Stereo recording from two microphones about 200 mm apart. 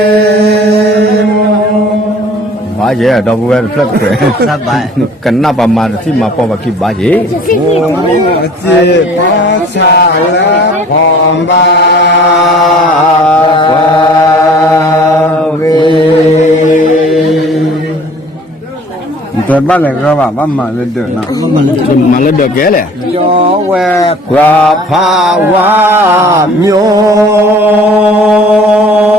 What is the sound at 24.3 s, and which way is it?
Mantra, 10° left (ahead or behind).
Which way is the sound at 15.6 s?
20° left (ahead or behind).